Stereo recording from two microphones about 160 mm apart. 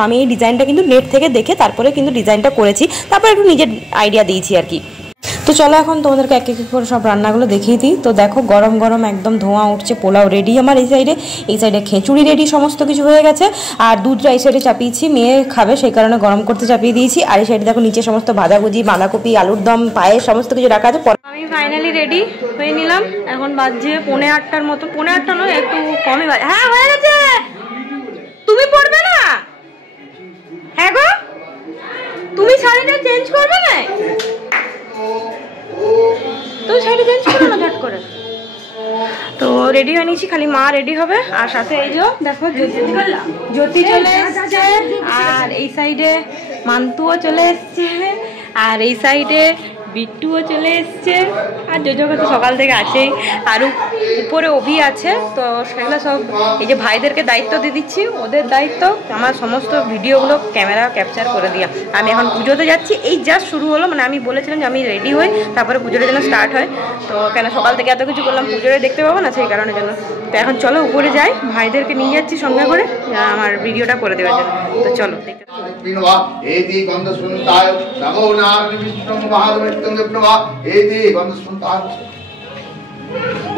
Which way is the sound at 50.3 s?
45° right (ahead or behind).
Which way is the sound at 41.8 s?
15° left (ahead or behind).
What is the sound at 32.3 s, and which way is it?
A woman's voice, 20° right (ahead or behind).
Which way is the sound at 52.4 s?
10° right (ahead or behind).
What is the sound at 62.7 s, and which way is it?
A woman's voice, 10° right (ahead or behind).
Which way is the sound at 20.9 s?
Centre (ahead or behind).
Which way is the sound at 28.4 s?
20° right (ahead or behind).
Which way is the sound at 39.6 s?
10° right (ahead or behind).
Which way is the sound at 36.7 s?
25° right (ahead or behind).